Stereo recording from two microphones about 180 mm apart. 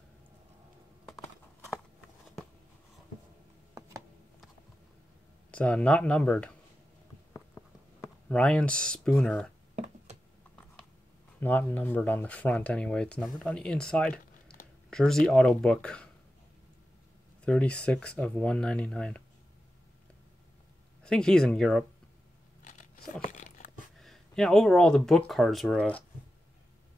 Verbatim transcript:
It's uh, not numbered. Ryan Spooner. Not numbered on the front anyway. It's numbered on the inside. Jersey Auto Book. thirty-six of one ninety-nine. I think he's in Europe. So, yeah, overall the book cards were a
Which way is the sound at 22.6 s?
45° left (ahead or behind).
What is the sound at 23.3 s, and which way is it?
Dog, 45° left (ahead or behind).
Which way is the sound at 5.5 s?
5° left (ahead or behind).